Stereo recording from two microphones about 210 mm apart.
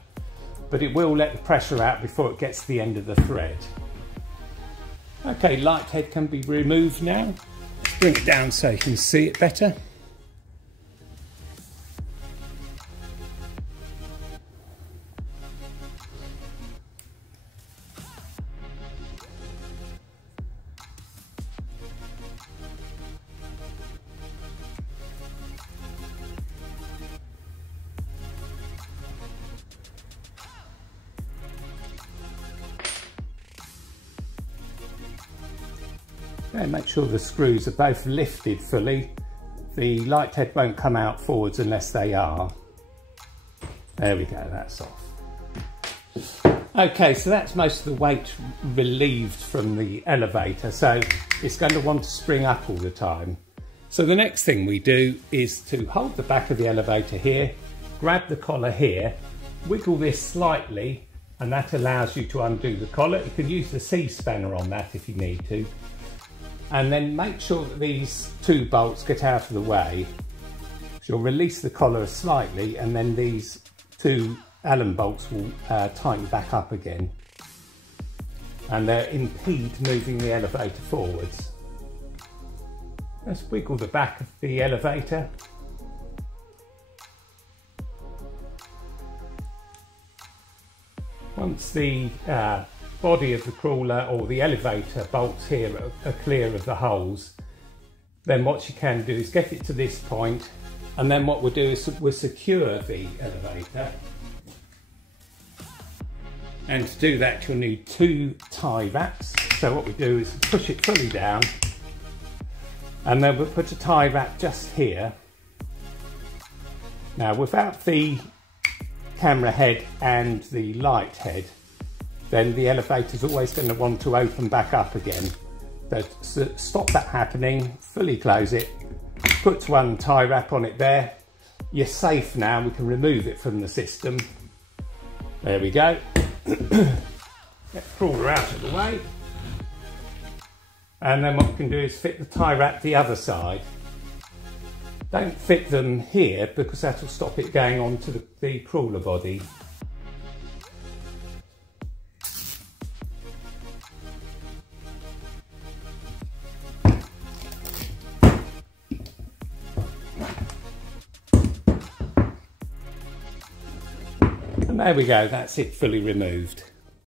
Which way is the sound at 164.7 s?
20° right (ahead or behind).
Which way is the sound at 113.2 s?
15° right (ahead or behind).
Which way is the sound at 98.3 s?
10° right (ahead or behind).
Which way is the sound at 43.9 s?
15° right (ahead or behind).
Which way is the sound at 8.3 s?
45° right (ahead or behind).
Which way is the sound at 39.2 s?
Centre (ahead or behind).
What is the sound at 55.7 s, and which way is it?
Speech, 25° right (ahead or behind).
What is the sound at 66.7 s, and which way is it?
Speech, 20° right (ahead or behind).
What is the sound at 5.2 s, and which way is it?
Speech, 30° right (ahead or behind).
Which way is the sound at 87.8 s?
Centre (ahead or behind).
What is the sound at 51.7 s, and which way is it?
Speech, 15° right (ahead or behind).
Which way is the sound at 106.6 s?
50° right (ahead or behind).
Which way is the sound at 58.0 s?
10° right (ahead or behind).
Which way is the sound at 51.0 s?
5° left (ahead or behind).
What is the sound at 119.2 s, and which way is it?
Speech, 20° right (ahead or behind).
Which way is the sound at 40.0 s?
15° right (ahead or behind).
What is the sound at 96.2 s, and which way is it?
Speech, 5° right (ahead or behind).